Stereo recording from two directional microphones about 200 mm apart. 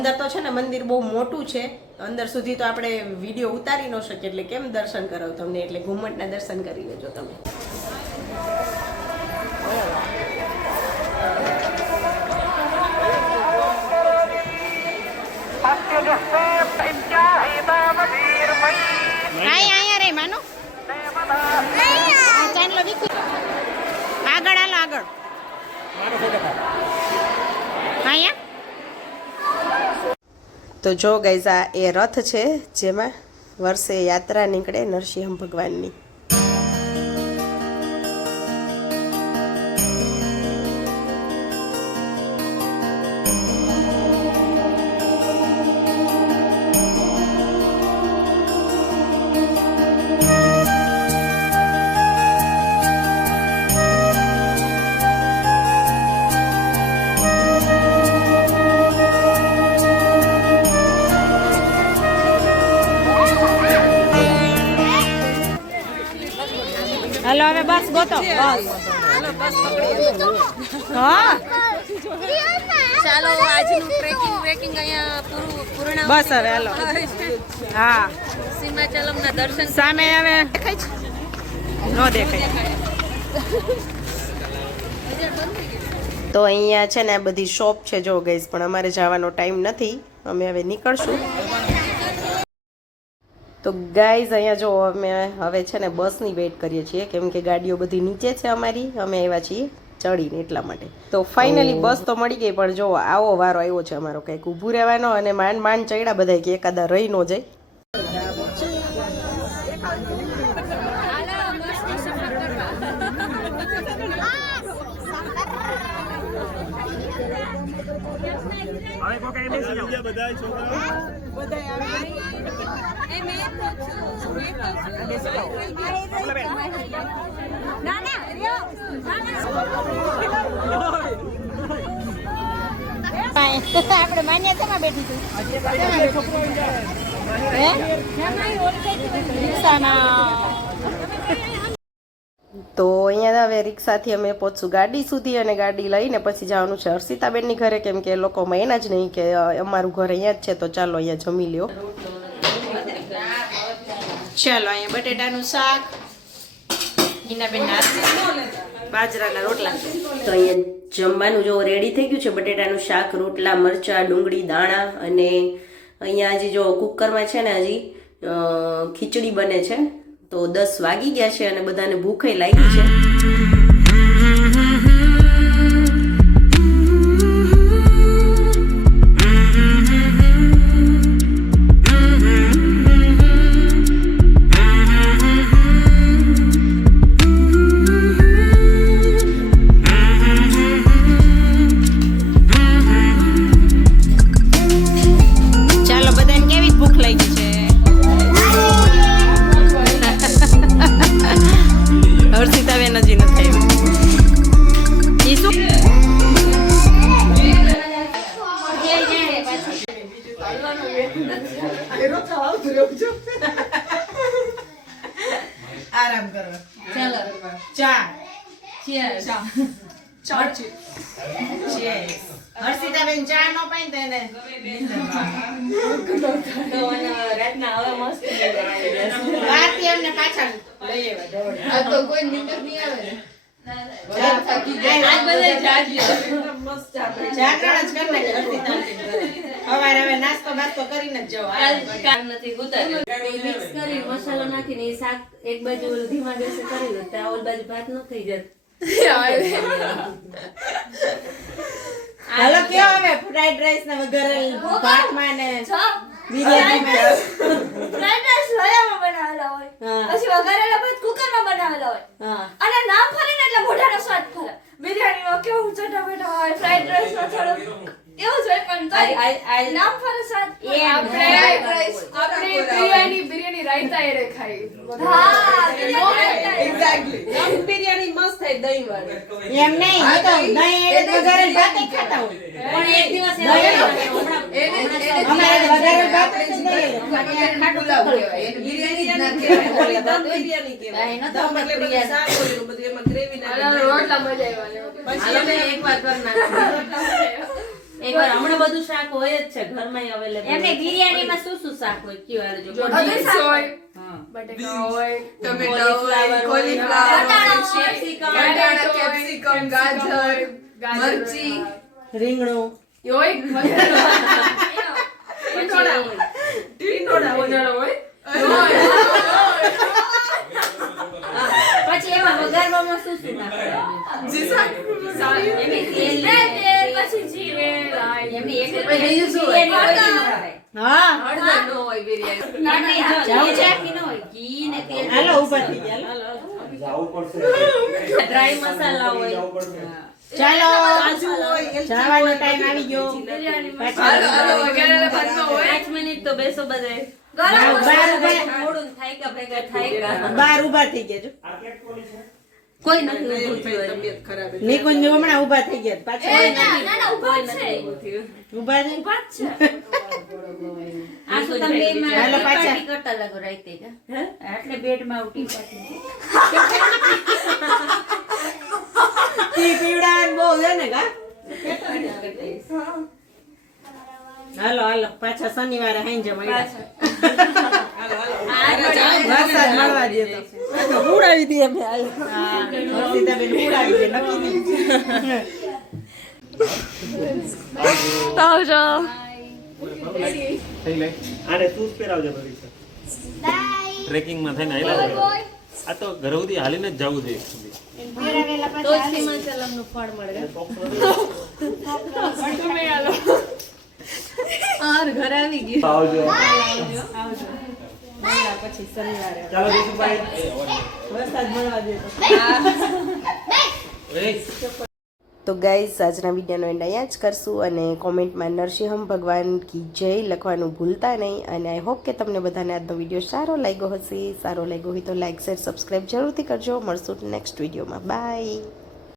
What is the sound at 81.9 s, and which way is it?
Speech, centre (ahead or behind).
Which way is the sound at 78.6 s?
20° right (ahead or behind).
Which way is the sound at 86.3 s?
15° left (ahead or behind).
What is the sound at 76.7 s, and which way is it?
Speech, 5° right (ahead or behind).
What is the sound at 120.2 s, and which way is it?
Speech, 35° left (ahead or behind).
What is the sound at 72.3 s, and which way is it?
Children playing, 15° right (ahead or behind).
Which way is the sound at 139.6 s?
25° right (ahead or behind).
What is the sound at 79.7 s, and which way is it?
Speech, 5° right (ahead or behind).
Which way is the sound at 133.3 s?
20° right (ahead or behind).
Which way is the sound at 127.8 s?
10° left (ahead or behind).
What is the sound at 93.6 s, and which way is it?
Speech, 10° left (ahead or behind).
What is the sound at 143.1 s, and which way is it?
Speech, 10° left (ahead or behind).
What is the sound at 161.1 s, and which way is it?
Speech, 10° left (ahead or behind).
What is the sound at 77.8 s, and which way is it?
Speech, 5° left (ahead or behind).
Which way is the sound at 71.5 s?
20° left (ahead or behind).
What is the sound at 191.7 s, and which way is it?
Music, centre (ahead or behind).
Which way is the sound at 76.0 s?
5° left (ahead or behind).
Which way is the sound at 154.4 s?
Centre (ahead or behind).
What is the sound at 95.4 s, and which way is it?
A woman's voice, 5° left (ahead or behind).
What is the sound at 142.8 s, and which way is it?
Speech, 10° left (ahead or behind).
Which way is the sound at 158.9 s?
Centre (ahead or behind).